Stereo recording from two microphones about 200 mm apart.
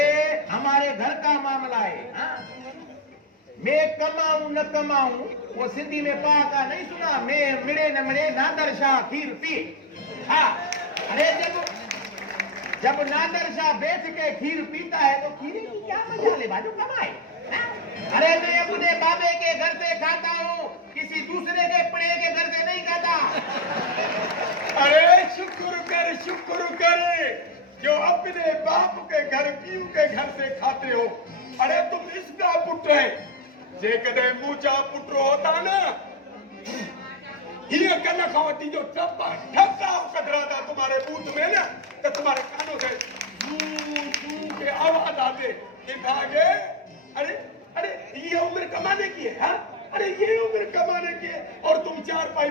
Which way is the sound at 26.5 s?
45° left (ahead or behind).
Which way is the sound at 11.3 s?
55° right (ahead or behind).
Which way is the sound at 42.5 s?
55° right (ahead or behind).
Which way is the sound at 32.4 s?
45° left (ahead or behind).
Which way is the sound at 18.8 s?
40° left (ahead or behind).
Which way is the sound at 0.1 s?
40° left (ahead or behind).